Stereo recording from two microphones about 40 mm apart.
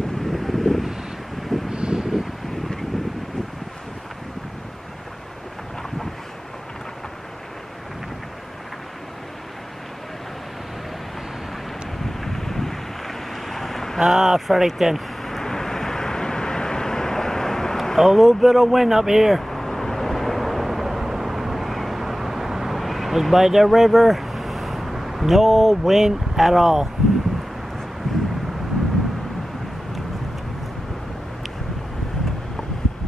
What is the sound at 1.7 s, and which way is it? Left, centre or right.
Vehicle, right.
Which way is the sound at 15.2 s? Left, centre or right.
Centre.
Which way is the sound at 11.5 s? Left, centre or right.
Centre.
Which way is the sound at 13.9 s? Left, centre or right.
Centre.